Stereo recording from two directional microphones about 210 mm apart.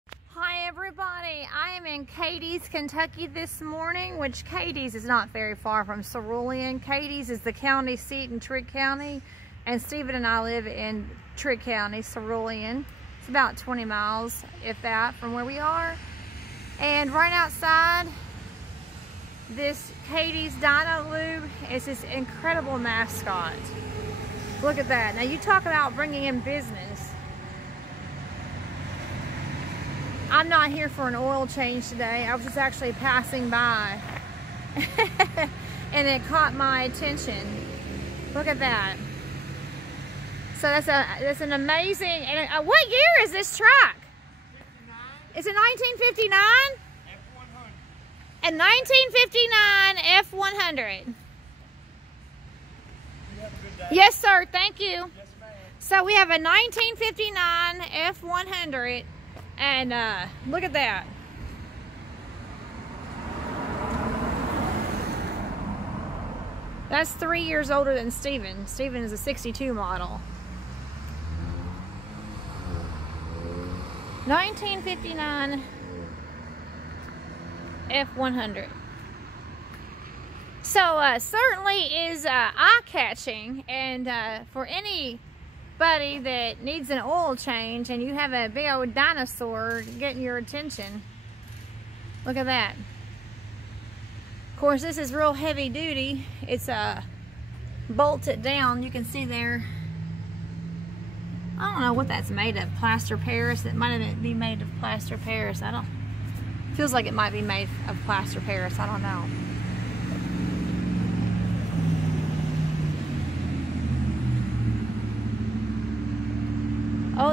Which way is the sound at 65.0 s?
50° right (ahead or behind).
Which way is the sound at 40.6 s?
15° right (ahead or behind).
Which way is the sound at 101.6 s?
Centre (ahead or behind).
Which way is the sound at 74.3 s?
10° left (ahead or behind).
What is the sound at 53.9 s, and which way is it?
Speech, 5° right (ahead or behind).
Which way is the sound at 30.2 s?
10° right (ahead or behind).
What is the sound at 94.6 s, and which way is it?
Speech, centre (ahead or behind).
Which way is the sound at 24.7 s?
10° right (ahead or behind).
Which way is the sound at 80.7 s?
5° left (ahead or behind).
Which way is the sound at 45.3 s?
10° right (ahead or behind).